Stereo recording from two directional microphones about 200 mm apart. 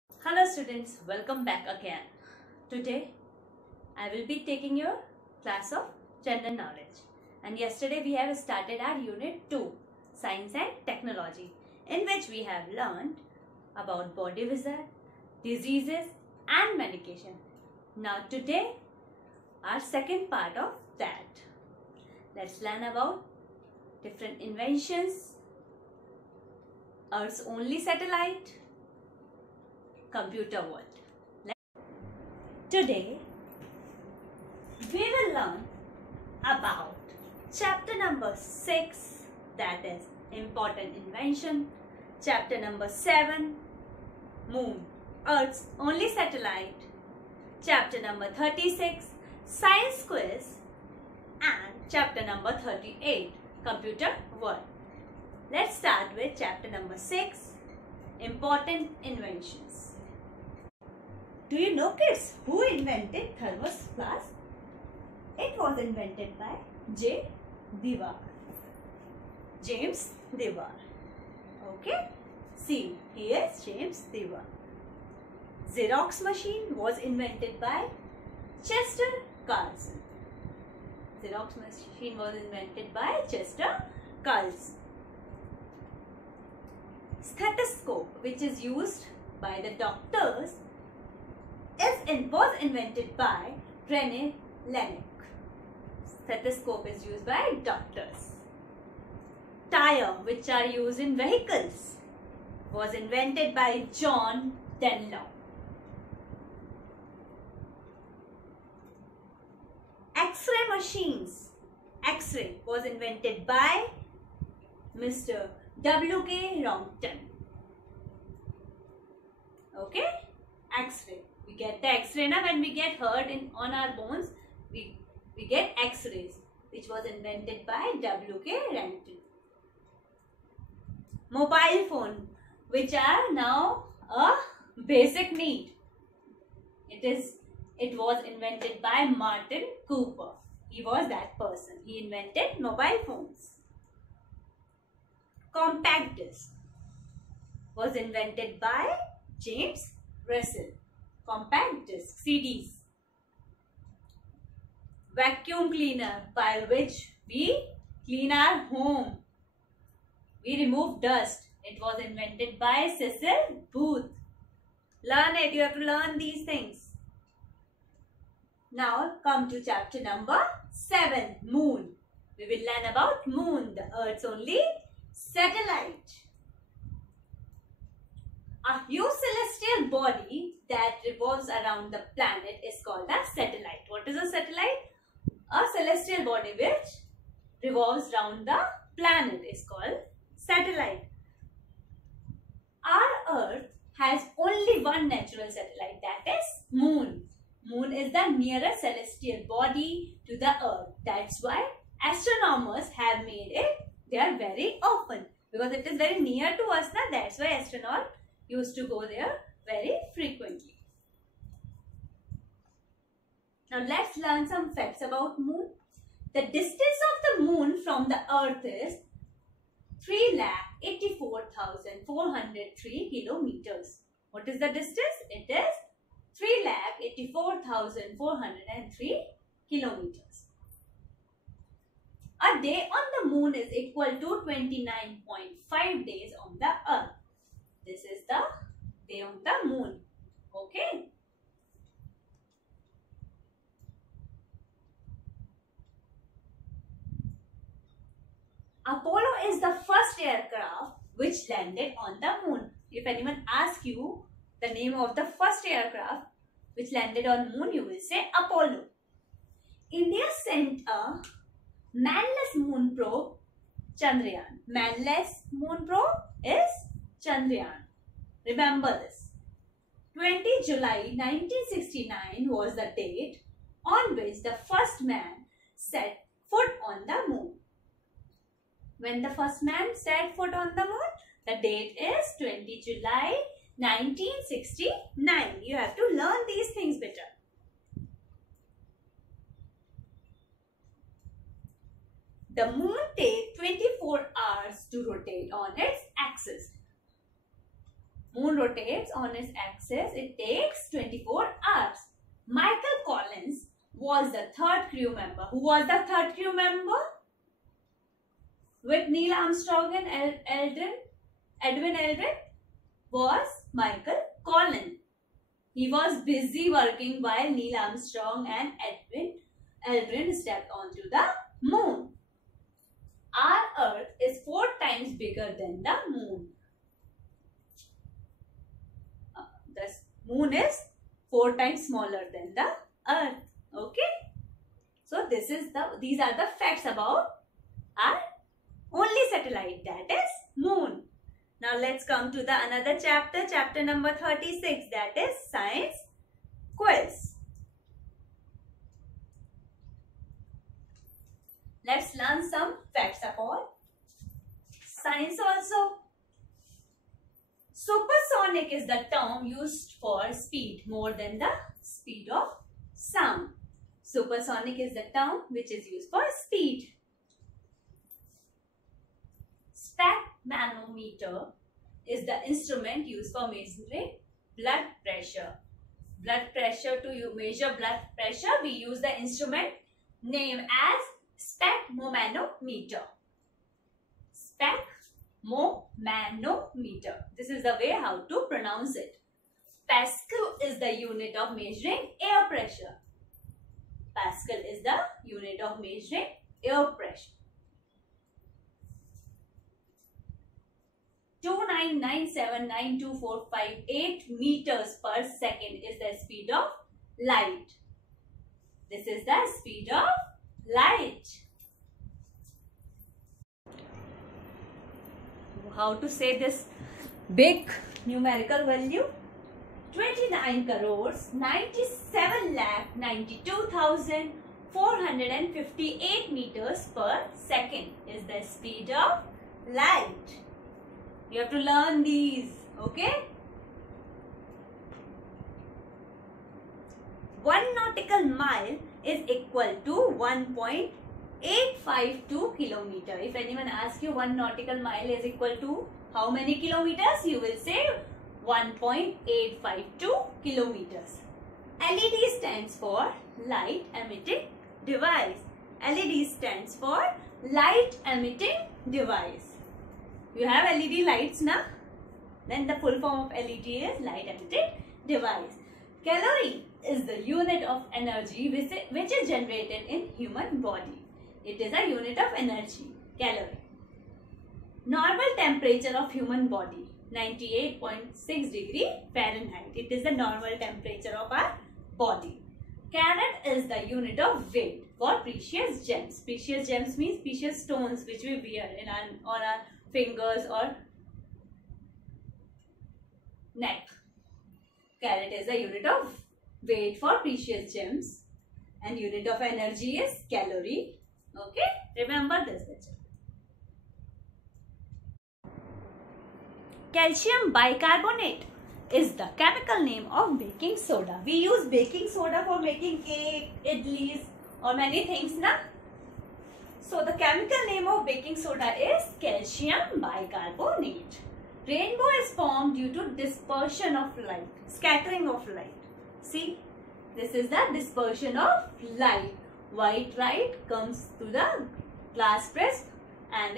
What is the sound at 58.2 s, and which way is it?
A woman's voice, centre (ahead or behind).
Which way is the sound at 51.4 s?
Centre (ahead or behind).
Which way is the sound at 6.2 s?
Centre (ahead or behind).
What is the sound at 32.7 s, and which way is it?
A woman's voice, 45° right (ahead or behind).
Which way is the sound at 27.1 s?
Centre (ahead or behind).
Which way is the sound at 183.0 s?
5° right (ahead or behind).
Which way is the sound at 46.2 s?
Centre (ahead or behind).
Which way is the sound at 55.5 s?
Centre (ahead or behind).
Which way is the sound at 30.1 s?
Centre (ahead or behind).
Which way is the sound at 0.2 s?
Centre (ahead or behind).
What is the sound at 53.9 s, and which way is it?
A woman's voice, centre (ahead or behind).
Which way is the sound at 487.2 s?
Centre (ahead or behind).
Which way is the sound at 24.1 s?
Centre (ahead or behind).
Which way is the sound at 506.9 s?
10° right (ahead or behind).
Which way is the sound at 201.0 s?
5° right (ahead or behind).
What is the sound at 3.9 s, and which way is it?
A woman's voice, centre (ahead or behind).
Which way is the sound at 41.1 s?
Centre (ahead or behind).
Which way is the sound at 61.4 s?
40° right (ahead or behind).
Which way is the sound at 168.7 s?
5° right (ahead or behind).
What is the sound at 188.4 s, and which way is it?
A woman's voice, 5° right (ahead or behind).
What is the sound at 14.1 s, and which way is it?
A woman's voice, centre (ahead or behind).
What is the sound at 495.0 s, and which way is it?
A woman's voice, 5° right (ahead or behind).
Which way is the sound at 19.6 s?
Centre (ahead or behind).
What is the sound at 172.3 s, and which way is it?
A woman's voice, centre (ahead or behind).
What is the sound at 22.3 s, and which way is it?
A woman's voice, centre (ahead or behind).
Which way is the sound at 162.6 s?
5° right (ahead or behind).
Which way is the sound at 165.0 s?
Centre (ahead or behind).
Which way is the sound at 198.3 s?
5° right (ahead or behind).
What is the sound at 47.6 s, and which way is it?
A woman's voice, centre (ahead or behind).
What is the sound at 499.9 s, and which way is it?
A woman's voice, 5° right (ahead or behind).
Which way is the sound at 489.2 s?
Centre (ahead or behind).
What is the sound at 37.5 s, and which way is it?
A woman's voice, centre (ahead or behind).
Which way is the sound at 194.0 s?
5° right (ahead or behind).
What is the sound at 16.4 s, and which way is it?
A woman's voice, centre (ahead or behind).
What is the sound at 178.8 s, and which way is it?
A woman's voice, centre (ahead or behind).